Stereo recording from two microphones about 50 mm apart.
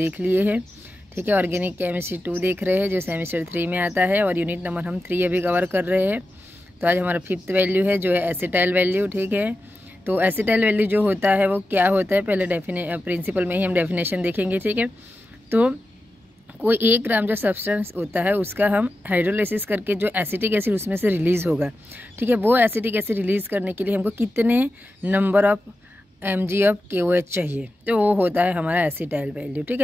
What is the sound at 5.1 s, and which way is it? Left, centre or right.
Speech, right.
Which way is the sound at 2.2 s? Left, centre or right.
Right.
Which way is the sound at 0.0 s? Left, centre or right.
Right.